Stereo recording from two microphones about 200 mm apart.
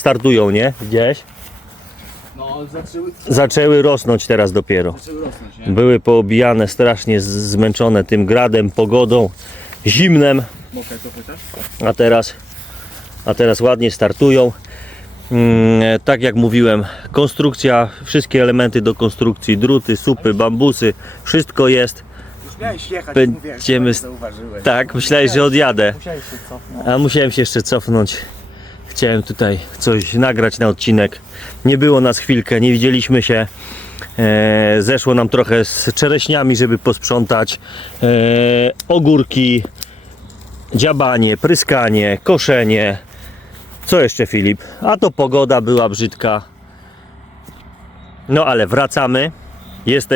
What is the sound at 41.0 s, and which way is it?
Speech, 20° left (ahead or behind).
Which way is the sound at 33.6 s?
10° left (ahead or behind).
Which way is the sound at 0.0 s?
5° left (ahead or behind).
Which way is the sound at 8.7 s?
5° right (ahead or behind).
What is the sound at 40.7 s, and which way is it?
Speech, 35° left (ahead or behind).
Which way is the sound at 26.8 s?
20° left (ahead or behind).